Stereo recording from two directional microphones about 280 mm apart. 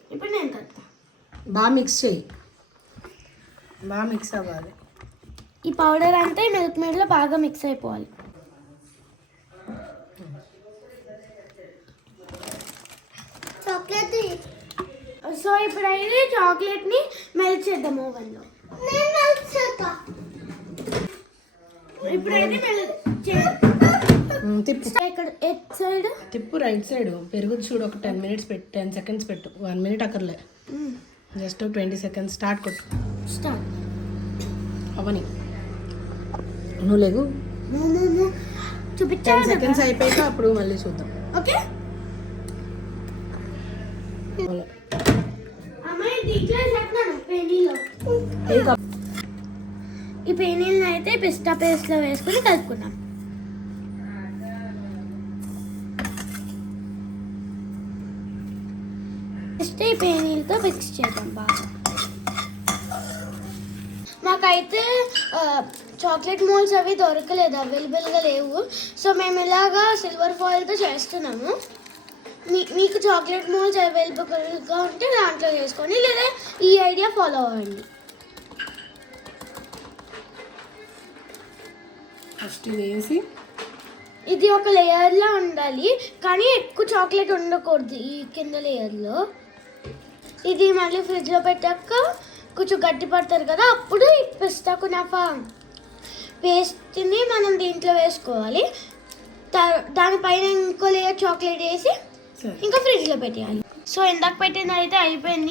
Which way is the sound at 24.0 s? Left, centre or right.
Centre.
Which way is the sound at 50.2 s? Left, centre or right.
Centre.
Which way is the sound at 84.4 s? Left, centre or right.
Centre.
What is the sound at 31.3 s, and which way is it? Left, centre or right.
A woman's voice, centre.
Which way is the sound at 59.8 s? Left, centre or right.
Right.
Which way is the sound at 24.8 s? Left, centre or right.
Centre.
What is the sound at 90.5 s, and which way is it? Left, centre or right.
A child's voice, centre.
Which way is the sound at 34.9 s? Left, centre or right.
Centre.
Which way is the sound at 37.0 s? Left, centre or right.
Centre.